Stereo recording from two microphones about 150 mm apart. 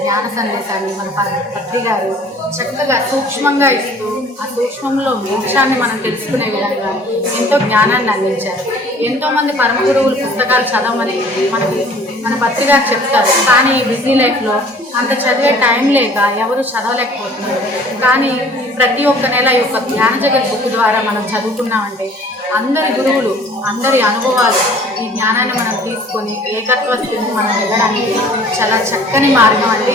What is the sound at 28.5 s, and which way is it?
A woman's voice, 15° right (ahead or behind).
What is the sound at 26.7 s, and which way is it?
A woman's voice, 15° right (ahead or behind).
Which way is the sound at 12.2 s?
10° right (ahead or behind).